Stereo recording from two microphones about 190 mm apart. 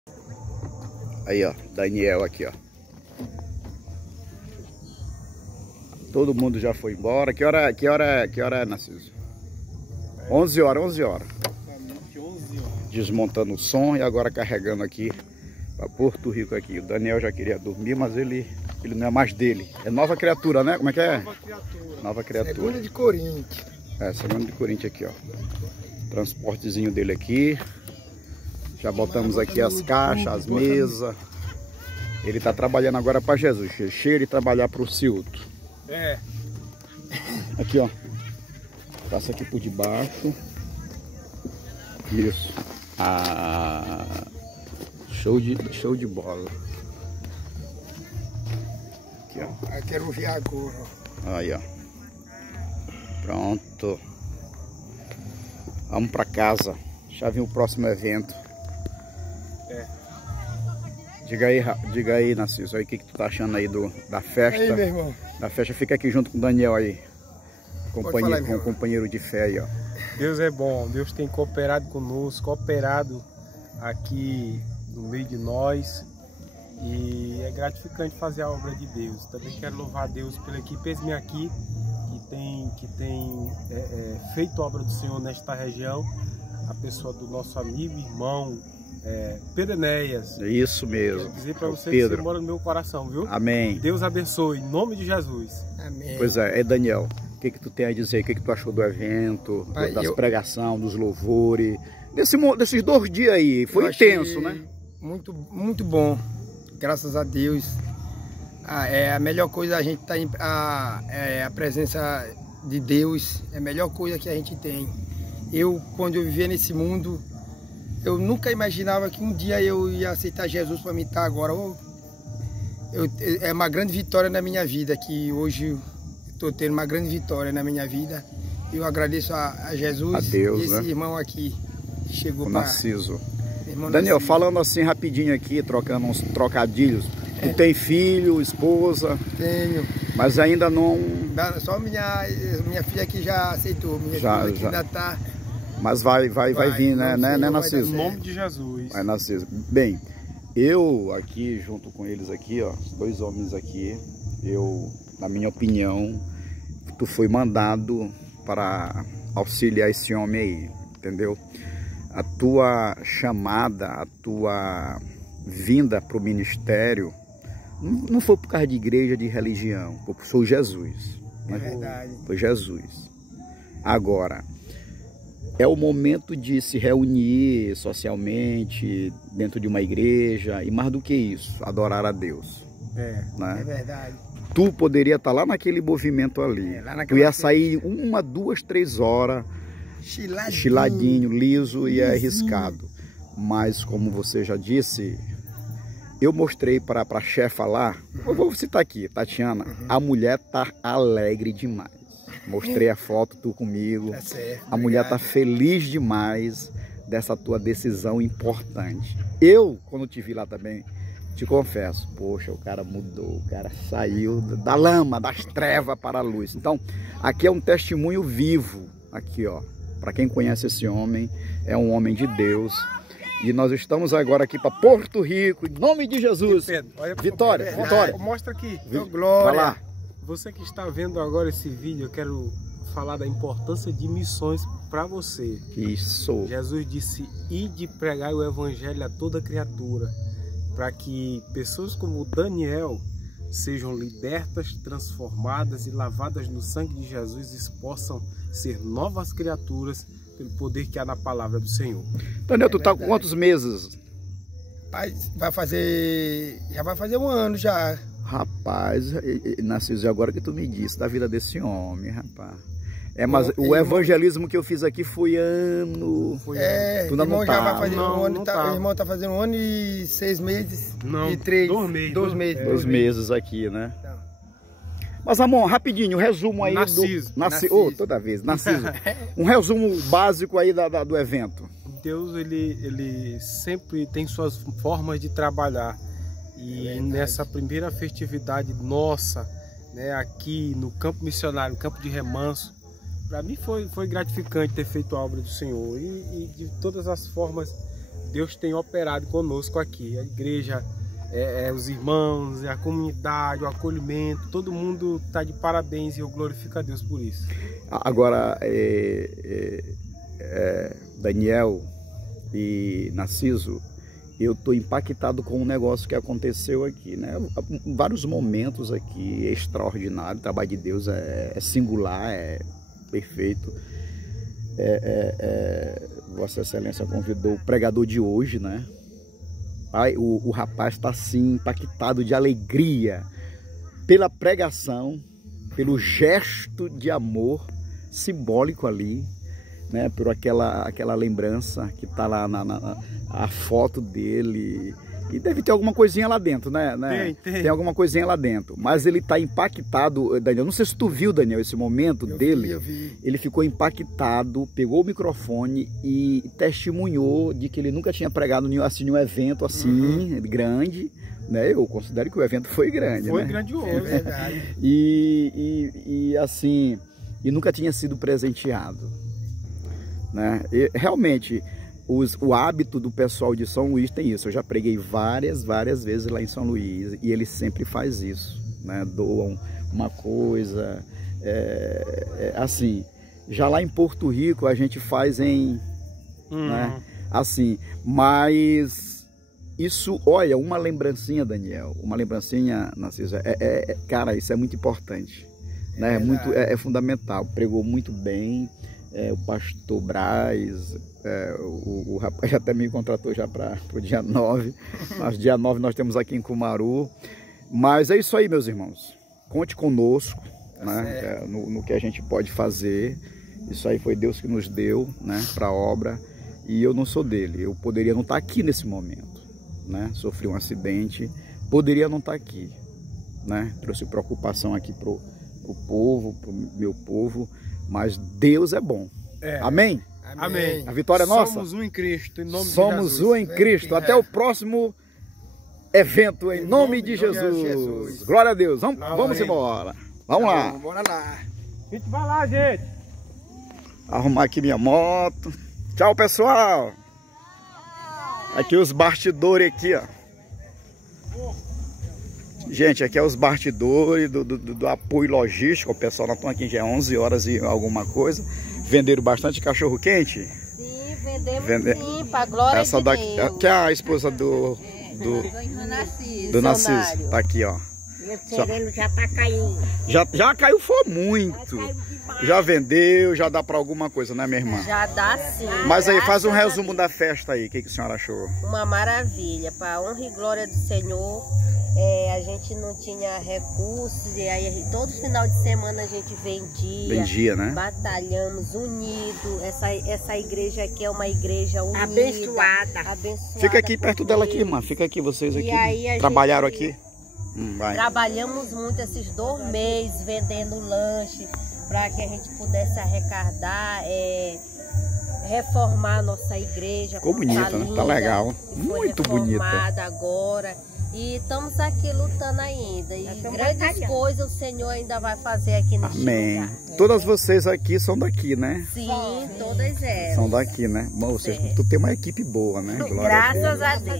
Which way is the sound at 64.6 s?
50° left (ahead or behind).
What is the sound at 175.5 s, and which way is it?
Speech, 25° right (ahead or behind).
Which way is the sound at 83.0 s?
10° right (ahead or behind).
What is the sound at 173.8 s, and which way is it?
Speech, 15° right (ahead or behind).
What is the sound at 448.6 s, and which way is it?
Speech, 35° right (ahead or behind).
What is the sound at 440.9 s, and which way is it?
Speech, 50° right (ahead or behind).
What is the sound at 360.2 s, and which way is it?
Speech, 15° right (ahead or behind).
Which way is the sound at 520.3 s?
15° right (ahead or behind).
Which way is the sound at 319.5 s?
10° right (ahead or behind).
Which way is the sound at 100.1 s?
20° right (ahead or behind).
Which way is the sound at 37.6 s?
35° right (ahead or behind).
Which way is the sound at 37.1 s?
10° right (ahead or behind).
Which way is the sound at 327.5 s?
20° right (ahead or behind).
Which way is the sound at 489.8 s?
45° left (ahead or behind).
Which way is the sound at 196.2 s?
10° right (ahead or behind).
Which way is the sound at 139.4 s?
5° left (ahead or behind).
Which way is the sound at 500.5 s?
5° right (ahead or behind).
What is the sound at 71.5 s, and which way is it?
Speech, 10° right (ahead or behind).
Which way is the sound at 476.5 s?
20° right (ahead or behind).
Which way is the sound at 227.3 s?
25° right (ahead or behind).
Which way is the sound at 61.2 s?
10° right (ahead or behind).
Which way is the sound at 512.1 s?
20° right (ahead or behind).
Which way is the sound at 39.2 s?
40° right (ahead or behind).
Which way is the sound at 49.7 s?
45° right (ahead or behind).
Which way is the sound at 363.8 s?
10° left (ahead or behind).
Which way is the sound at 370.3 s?
15° right (ahead or behind).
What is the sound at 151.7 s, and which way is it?
A man's voice, 15° right (ahead or behind).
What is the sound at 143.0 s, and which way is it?
Speech, 10° left (ahead or behind).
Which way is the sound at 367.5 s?
15° right (ahead or behind).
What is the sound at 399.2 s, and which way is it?
Speech, 30° right (ahead or behind).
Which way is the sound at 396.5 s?
5° right (ahead or behind).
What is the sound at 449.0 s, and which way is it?
Speech, 20° right (ahead or behind).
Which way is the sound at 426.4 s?
15° right (ahead or behind).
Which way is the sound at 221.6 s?
5° right (ahead or behind).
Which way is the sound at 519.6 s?
50° right (ahead or behind).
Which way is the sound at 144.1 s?
15° right (ahead or behind).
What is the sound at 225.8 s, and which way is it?
Speech, 30° right (ahead or behind).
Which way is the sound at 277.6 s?
20° right (ahead or behind).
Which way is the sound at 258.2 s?
20° right (ahead or behind).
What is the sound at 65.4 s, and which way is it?
Speech, 5° right (ahead or behind).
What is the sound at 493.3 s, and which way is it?
Speech, 15° right (ahead or behind).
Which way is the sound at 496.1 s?
25° right (ahead or behind).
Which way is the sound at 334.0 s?
20° right (ahead or behind).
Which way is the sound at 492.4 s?
70° right (ahead or behind).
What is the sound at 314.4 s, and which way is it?
Speech, 20° right (ahead or behind).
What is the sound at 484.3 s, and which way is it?
Speech, 65° right (ahead or behind).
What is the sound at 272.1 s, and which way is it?
Speech, centre (ahead or behind).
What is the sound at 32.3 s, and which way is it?
Speech, 5° right (ahead or behind).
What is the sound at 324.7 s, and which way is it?
Speech, 25° right (ahead or behind).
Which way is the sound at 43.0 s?
30° right (ahead or behind).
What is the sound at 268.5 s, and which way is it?
Speech, 15° right (ahead or behind).